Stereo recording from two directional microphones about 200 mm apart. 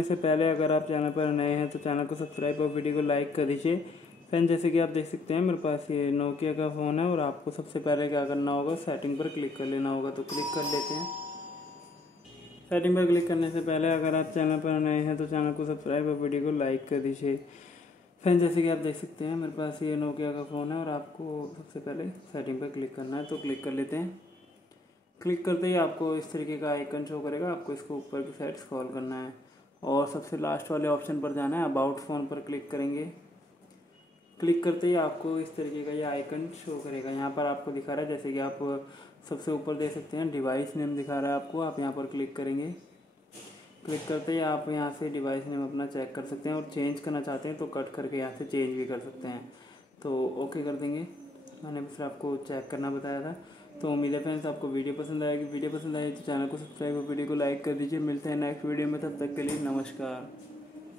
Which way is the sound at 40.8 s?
15° left (ahead or behind).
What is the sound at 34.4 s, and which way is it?
Speech, 20° left (ahead or behind).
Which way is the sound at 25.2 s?
15° left (ahead or behind).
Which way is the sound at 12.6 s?
10° left (ahead or behind).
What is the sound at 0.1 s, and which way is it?
Speech, 30° left (ahead or behind).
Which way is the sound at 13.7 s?
35° left (ahead or behind).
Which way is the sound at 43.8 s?
20° left (ahead or behind).